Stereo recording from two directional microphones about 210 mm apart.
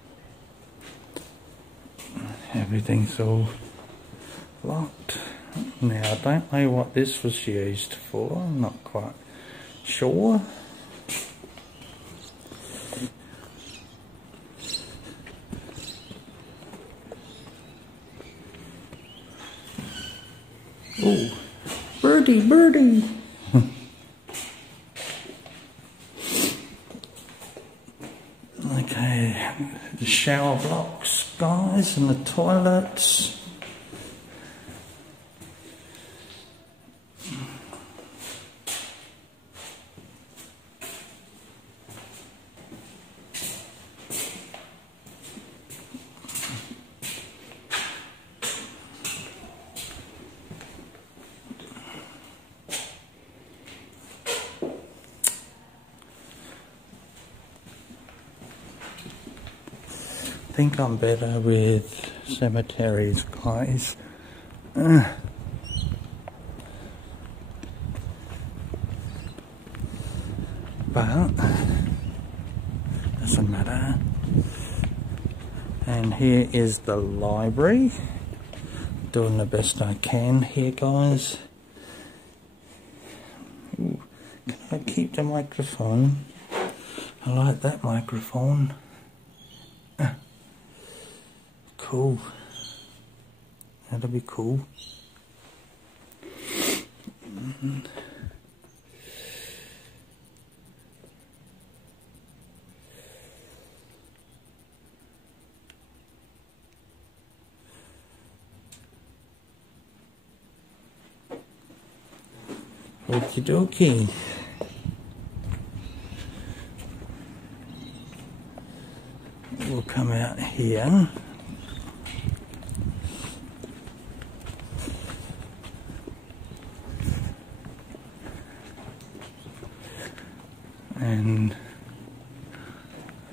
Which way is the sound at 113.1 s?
20° left (ahead or behind).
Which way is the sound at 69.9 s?
15° left (ahead or behind).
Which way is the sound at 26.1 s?
20° left (ahead or behind).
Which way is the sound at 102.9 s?
10° left (ahead or behind).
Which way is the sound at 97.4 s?
20° left (ahead or behind).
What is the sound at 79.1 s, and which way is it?
Speech, 20° left (ahead or behind).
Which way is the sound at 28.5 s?
15° left (ahead or behind).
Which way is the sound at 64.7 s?
10° left (ahead or behind).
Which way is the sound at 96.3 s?
5° left (ahead or behind).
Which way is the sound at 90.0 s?
5° left (ahead or behind).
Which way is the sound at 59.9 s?
15° left (ahead or behind).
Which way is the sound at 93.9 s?
15° left (ahead or behind).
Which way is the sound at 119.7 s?
10° left (ahead or behind).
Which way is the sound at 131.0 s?
5° left (ahead or behind).